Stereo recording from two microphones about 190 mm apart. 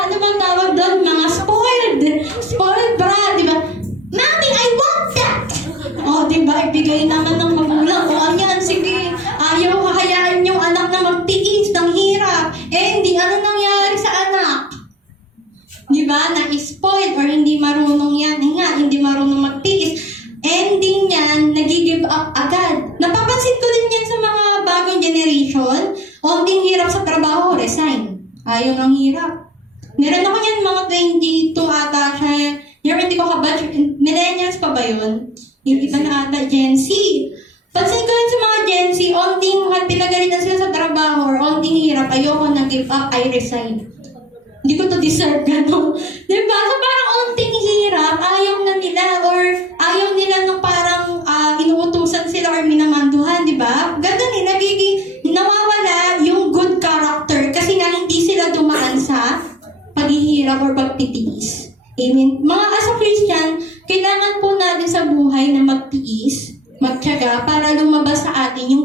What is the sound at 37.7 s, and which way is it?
Child singing, 35° right (ahead or behind).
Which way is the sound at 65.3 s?
35° right (ahead or behind).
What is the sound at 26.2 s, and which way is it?
Child singing, 35° right (ahead or behind).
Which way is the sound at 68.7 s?
35° right (ahead or behind).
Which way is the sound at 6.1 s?
35° right (ahead or behind).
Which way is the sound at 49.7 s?
35° right (ahead or behind).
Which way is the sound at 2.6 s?
35° right (ahead or behind).